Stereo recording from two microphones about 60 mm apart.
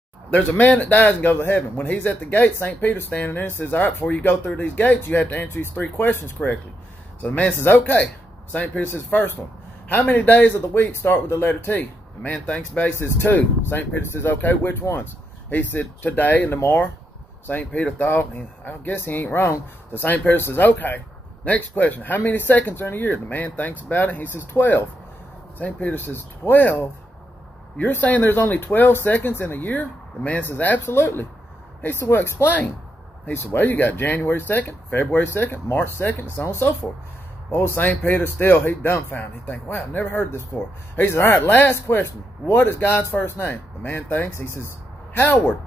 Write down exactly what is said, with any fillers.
There's a man that dies and goes to heaven. When he's at the gate, Saint Peter's standing there and says, all right, before you go through these gates, you have to answer these three questions correctly. So the man says, okay. Saint Peter says, first one, how many days of the week start with the letter T? The man thinks about it, says two. Saint Peter says, okay, which ones? He said, today and tomorrow. Saint Peter thought, I guess he ain't wrong. So Saint Peter says, okay. Next question, how many seconds are in a year? The man thinks about it. He says, twelve. Saint Peter says, twelve? You're saying there's only twelve seconds in a year? The man says, absolutely. He said, well, explain. He said, well, you got January second, February second, March second, and so on and so forth. Old Saint Peter still, he dumbfounded. He thinks, wow, I've never heard this before. He says, all right, last question. What is God's first name? The man thinks. He says, Howard.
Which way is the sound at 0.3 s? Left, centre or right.
Left.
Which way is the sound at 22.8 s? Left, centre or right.
Left.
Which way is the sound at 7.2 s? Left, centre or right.
Left.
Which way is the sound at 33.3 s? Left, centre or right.
Left.